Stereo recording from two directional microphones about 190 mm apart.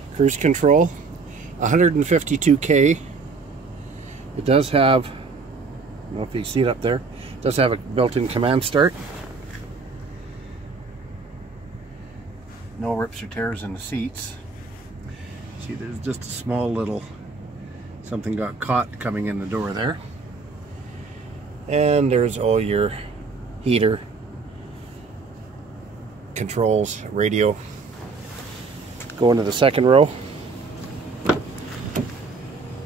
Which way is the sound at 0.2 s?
40° right (ahead or behind).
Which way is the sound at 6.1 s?
30° right (ahead or behind).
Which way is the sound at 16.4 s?
10° right (ahead or behind).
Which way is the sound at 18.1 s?
5° right (ahead or behind).